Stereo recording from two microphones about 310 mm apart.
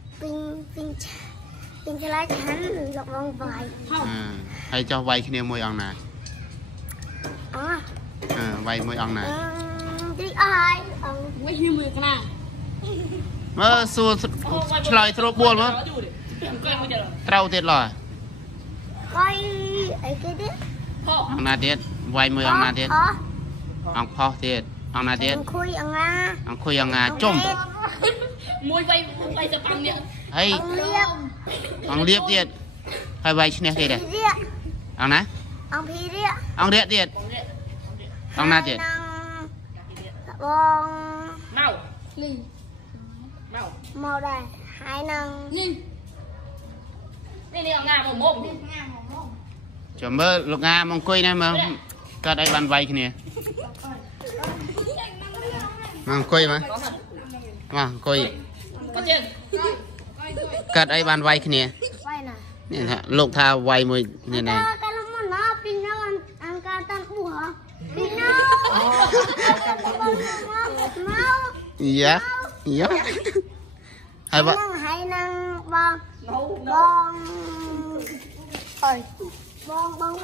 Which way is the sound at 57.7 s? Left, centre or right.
Centre.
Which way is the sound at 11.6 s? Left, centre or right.
Centre.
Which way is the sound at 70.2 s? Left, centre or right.
Centre.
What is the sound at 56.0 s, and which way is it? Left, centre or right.
A man's voice, centre.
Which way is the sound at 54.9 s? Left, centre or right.
Left.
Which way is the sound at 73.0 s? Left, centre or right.
Centre.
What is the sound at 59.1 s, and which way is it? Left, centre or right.
A woman's voice, right.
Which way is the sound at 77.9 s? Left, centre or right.
Centre.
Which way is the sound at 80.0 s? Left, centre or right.
Centre.